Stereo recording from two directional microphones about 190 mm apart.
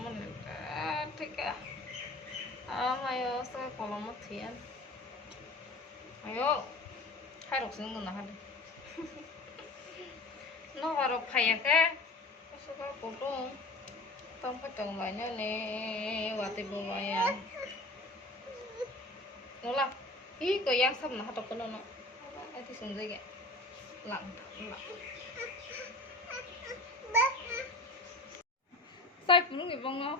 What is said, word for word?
Tika. Ayo, saya kalau mau tian. Ayo, harus nunggu nak ada. No harus kaya ke? Suka potong. Tampak dong banyak nih, wati lumayan. Nolah, ih kau yang sama nak atau kono nak? Ada sendiri ke? Lang, lang. Saya belum ngibong no.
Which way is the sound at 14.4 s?
10° left (ahead or behind).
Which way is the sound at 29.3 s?
25° left (ahead or behind).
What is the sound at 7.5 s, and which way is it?
A woman's voice, 5° left (ahead or behind).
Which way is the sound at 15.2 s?
10° left (ahead or behind).